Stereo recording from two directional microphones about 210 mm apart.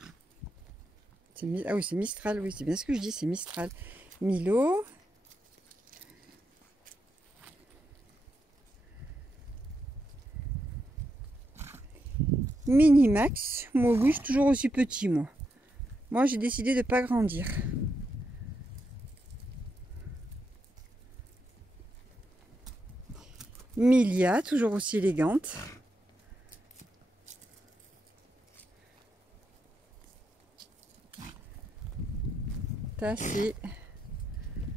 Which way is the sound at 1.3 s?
5° right (ahead or behind).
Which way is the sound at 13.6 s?
10° right (ahead or behind).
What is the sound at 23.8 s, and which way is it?
Speech, 5° right (ahead or behind).